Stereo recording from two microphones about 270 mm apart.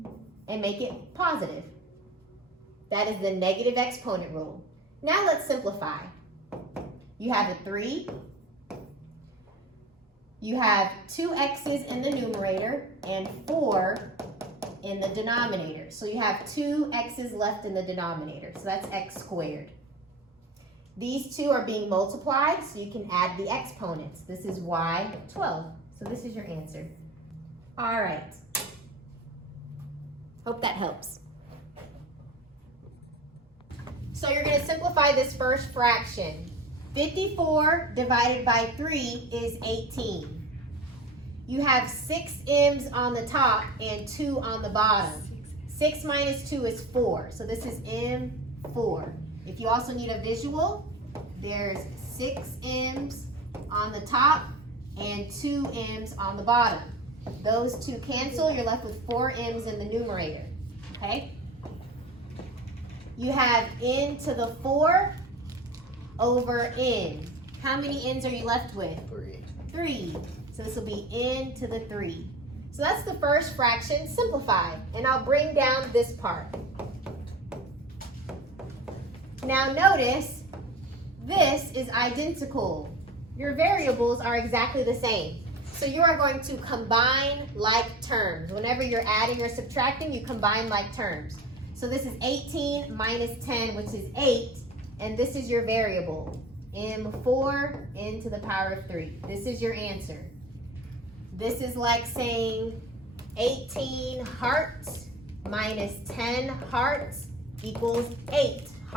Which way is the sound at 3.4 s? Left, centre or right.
Centre.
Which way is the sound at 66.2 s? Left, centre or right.
Centre.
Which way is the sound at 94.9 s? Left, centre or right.
Centre.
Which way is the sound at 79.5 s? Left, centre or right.
Centre.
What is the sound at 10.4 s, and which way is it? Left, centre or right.
A woman's voice, centre.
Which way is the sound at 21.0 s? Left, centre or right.
Centre.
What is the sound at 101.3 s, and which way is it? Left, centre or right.
A woman's voice, centre.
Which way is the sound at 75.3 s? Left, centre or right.
Centre.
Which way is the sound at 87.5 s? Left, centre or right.
Centre.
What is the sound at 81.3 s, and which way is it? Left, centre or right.
A woman's voice, centre.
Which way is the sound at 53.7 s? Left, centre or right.
Centre.